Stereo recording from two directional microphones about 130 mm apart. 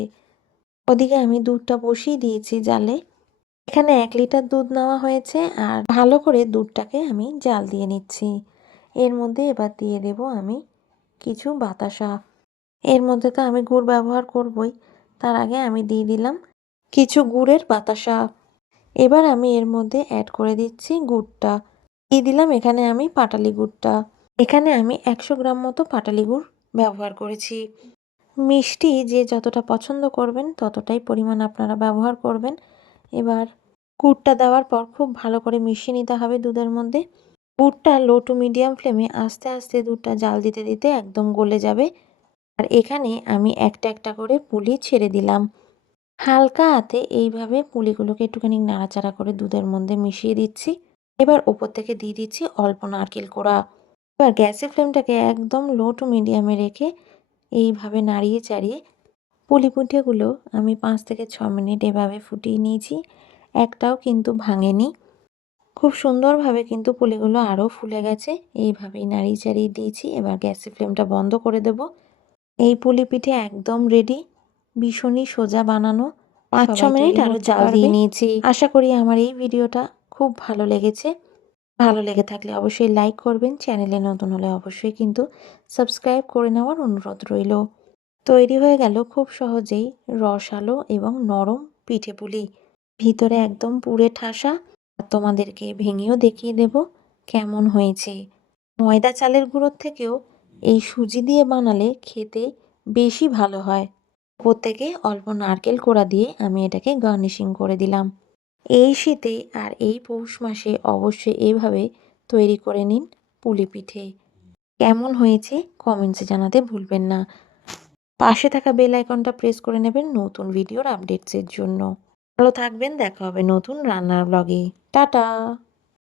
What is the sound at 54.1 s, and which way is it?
Speech, 60° left (ahead or behind).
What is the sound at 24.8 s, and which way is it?
Speech, 50° left (ahead or behind).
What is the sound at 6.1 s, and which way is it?
Speech, 45° left (ahead or behind).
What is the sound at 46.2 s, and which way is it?
Speech, 65° left (ahead or behind).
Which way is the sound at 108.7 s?
60° left (ahead or behind).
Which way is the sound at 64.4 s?
55° left (ahead or behind).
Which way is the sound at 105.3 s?
50° left (ahead or behind).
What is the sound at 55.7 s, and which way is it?
Speech, 40° left (ahead or behind).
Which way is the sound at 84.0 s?
35° left (ahead or behind).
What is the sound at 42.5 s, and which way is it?
Speech, 55° left (ahead or behind).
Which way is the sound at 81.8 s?
55° left (ahead or behind).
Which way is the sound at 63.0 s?
50° left (ahead or behind).